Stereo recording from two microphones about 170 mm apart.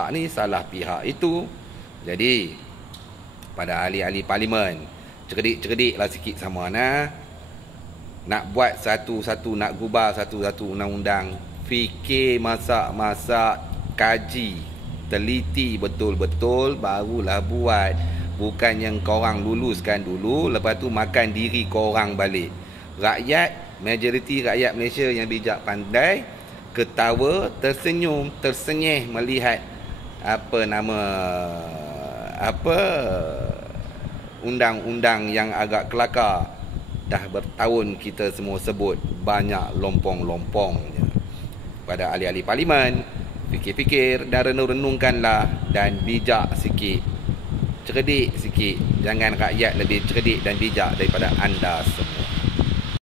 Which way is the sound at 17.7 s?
10° left (ahead or behind).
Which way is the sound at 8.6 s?
Centre (ahead or behind).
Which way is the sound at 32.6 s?
10° left (ahead or behind).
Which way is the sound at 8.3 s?
10° left (ahead or behind).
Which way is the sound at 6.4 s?
5° left (ahead or behind).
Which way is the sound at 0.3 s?
10° left (ahead or behind).